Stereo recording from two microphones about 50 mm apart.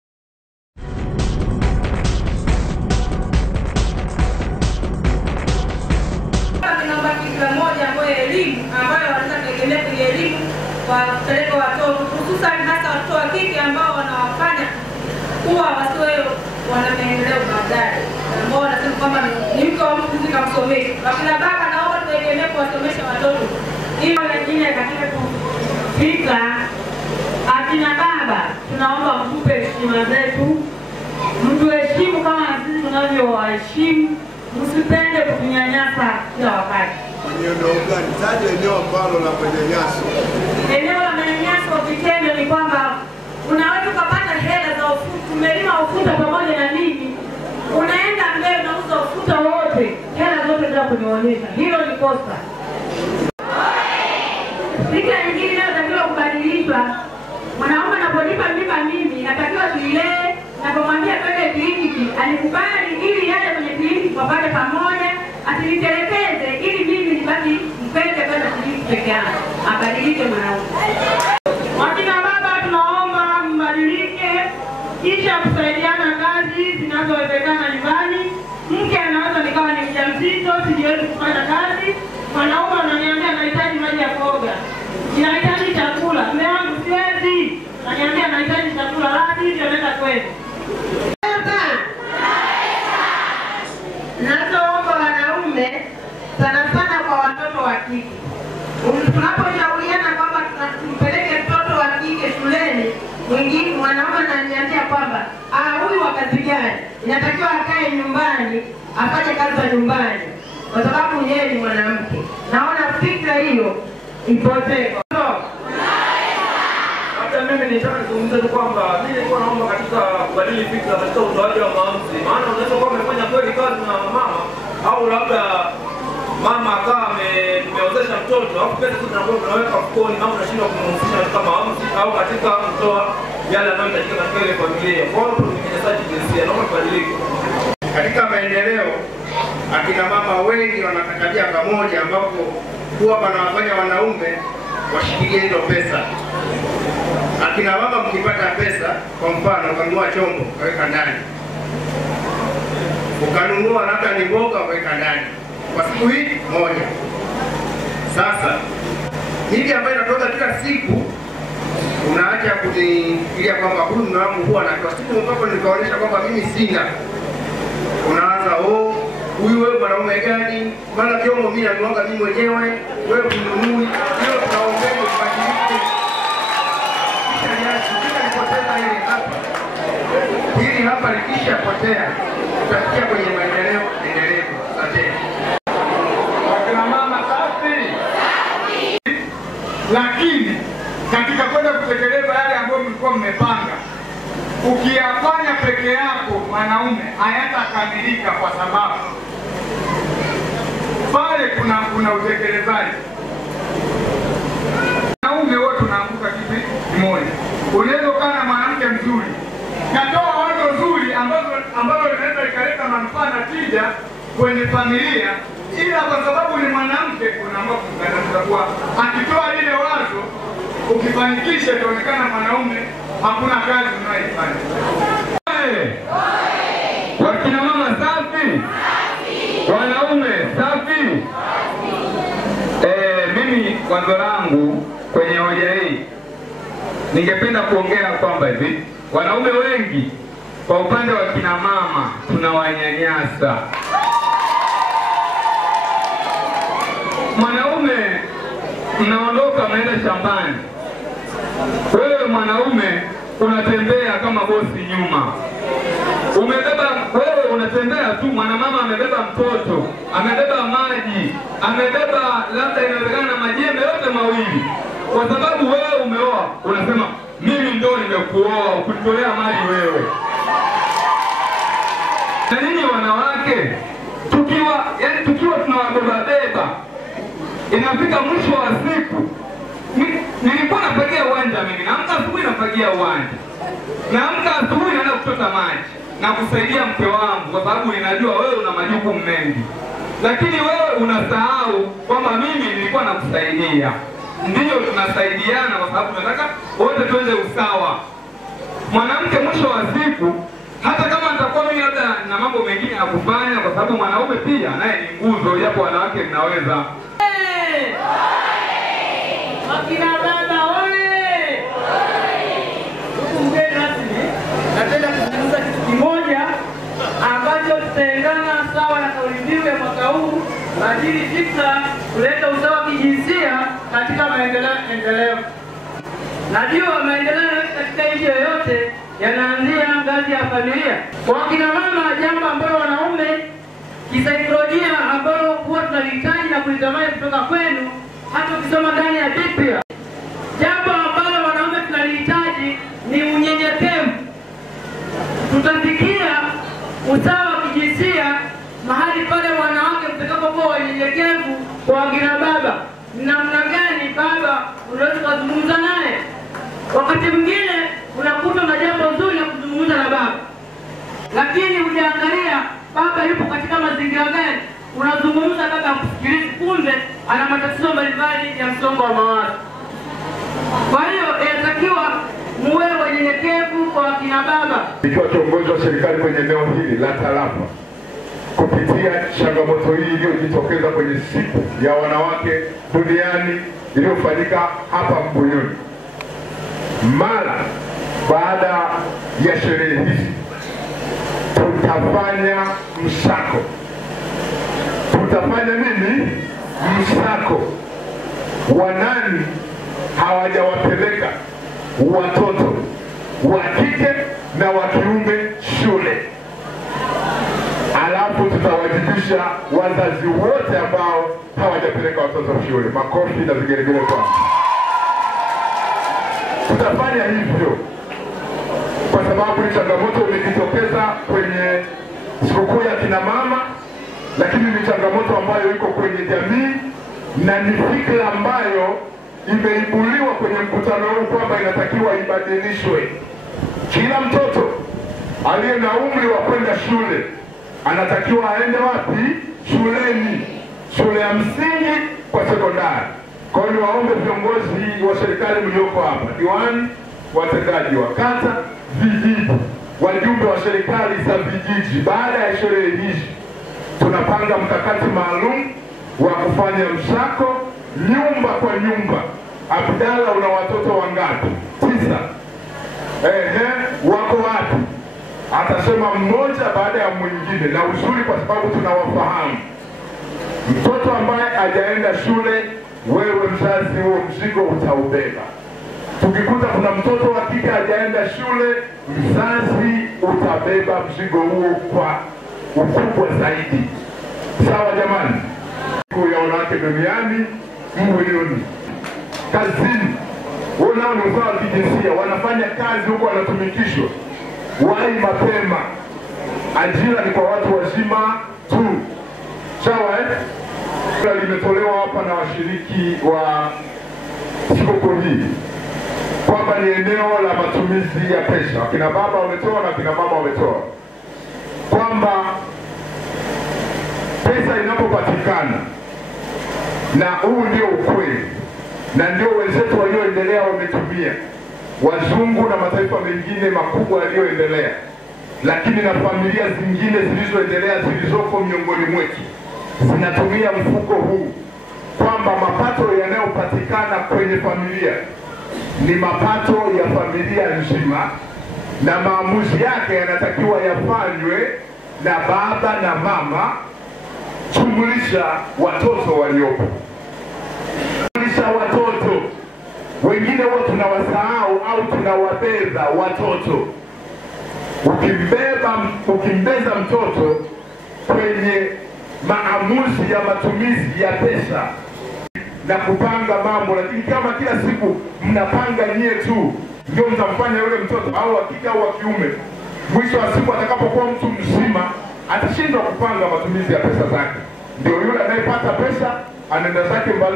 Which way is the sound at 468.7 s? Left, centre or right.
Right.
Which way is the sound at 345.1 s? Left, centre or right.
Centre.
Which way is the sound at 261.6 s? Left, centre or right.
Centre.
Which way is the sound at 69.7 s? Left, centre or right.
Centre.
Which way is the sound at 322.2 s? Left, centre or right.
Right.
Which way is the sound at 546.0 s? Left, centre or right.
Centre.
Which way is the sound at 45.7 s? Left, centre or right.
Centre.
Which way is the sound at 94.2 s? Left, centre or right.
Centre.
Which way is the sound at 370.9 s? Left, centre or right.
Centre.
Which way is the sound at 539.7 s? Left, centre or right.
Right.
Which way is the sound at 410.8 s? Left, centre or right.
Centre.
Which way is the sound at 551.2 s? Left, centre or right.
Right.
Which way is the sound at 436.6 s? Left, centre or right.
Centre.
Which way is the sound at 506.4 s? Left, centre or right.
Right.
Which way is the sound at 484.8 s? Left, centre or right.
Right.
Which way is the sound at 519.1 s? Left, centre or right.
Right.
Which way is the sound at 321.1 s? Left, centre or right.
Centre.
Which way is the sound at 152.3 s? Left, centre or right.
Centre.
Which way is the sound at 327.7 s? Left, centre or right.
Right.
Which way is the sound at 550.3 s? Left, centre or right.
Right.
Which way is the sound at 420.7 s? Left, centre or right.
Right.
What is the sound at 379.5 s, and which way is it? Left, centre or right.
A man's voice, centre.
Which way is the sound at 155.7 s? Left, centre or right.
Centre.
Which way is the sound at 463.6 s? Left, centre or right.
Right.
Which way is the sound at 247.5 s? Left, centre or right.
Centre.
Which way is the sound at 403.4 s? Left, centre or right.
Right.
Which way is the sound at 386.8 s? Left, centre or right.
Right.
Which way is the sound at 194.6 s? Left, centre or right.
Centre.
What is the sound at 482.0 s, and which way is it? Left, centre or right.
Music, right.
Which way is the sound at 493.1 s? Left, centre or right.
Right.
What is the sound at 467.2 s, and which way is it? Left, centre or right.
Music, right.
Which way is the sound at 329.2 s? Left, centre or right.
Right.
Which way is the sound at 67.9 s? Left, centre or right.
Centre.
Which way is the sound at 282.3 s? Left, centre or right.
Centre.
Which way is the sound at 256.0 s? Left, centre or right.
Right.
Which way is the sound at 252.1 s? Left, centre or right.
Centre.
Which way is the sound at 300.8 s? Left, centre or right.
Centre.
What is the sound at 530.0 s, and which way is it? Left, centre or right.
A man's voice, right.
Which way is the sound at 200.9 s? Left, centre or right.
Centre.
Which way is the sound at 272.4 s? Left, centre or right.
Centre.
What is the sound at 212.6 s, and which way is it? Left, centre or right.
A man's voice, centre.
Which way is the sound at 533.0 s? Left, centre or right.
Right.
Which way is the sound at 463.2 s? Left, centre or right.
Right.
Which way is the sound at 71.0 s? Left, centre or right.
Right.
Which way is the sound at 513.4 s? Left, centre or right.
Centre.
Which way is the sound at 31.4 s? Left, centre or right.
Centre.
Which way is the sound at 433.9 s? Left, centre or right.
Right.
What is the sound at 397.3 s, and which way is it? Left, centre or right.
A man's voice, centre.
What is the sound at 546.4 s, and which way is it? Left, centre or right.
Music, right.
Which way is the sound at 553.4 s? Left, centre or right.
Right.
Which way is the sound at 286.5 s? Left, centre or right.
Centre.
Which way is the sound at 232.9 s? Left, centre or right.
Right.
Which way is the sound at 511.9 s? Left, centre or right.
Right.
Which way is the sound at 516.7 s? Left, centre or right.
Centre.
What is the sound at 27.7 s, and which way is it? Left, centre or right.
A man's voice, centre.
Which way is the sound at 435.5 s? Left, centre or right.
Right.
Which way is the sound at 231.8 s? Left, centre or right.
Right.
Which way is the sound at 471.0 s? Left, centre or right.
Centre.